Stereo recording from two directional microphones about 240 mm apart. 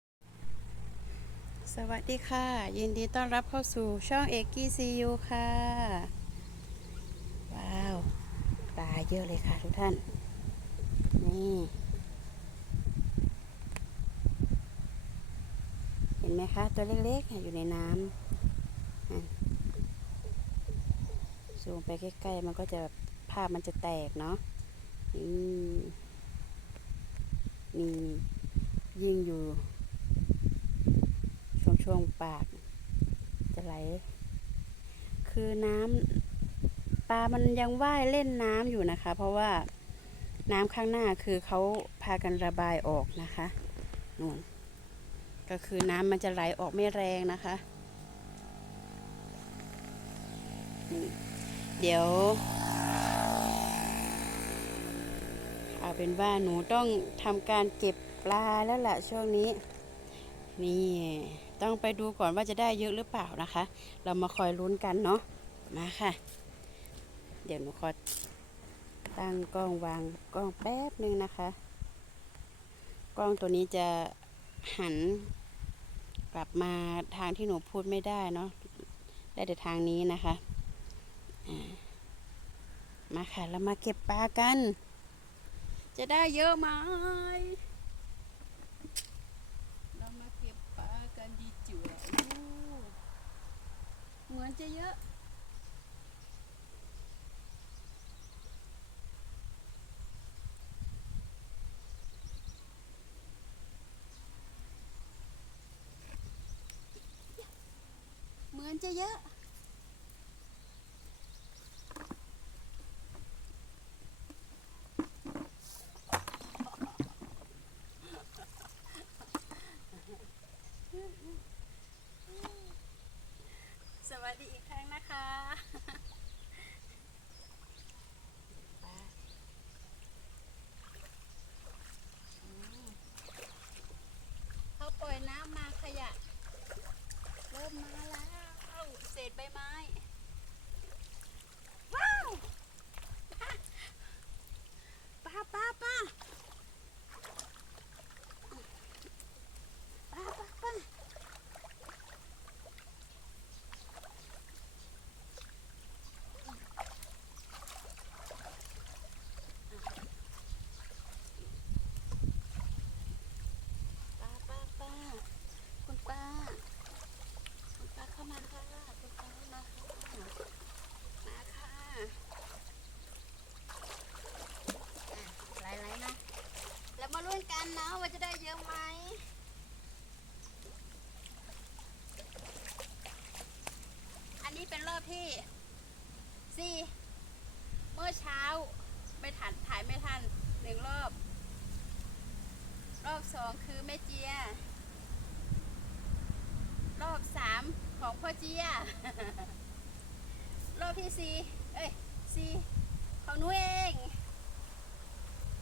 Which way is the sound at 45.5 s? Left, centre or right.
Centre.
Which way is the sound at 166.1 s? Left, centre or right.
Centre.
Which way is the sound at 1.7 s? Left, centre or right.
Centre.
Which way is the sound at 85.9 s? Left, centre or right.
Right.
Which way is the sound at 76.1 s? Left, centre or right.
Centre.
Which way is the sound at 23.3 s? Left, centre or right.
Centre.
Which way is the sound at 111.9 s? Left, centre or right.
Centre.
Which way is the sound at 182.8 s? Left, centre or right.
Centre.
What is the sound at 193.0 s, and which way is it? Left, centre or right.
Speech, centre.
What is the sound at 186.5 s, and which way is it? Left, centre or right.
Speech, centre.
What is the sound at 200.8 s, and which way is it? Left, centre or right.
A woman's voice, centre.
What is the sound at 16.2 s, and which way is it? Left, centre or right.
Speech, centre.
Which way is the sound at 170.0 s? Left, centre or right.
Centre.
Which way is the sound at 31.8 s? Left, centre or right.
Centre.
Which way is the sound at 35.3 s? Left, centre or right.
Centre.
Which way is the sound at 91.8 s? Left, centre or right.
Right.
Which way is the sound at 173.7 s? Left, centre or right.
Centre.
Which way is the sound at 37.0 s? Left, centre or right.
Centre.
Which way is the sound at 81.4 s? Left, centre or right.
Centre.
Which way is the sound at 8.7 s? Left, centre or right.
Centre.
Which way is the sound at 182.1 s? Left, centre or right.
Centre.